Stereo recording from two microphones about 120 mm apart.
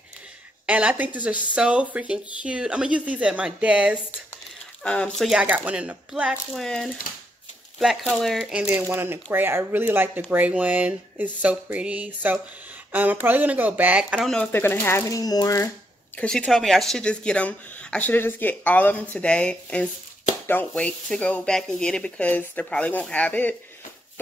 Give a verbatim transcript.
And I think these are so freaking cute. I'm going to use these at my desk. Um, so yeah, I got one in the black one, black color, and then one in the gray. I really like the gray one. It's so pretty. So um, I'm probably going to go back. I don't know if they're going to have any more, because she told me I should just get them. I should have just get all of them today and don't wait to go back and get it, because they probably won't have it.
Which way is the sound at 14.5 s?
20° left (ahead or behind).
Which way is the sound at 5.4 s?
15° right (ahead or behind).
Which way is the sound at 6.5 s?
5° left (ahead or behind).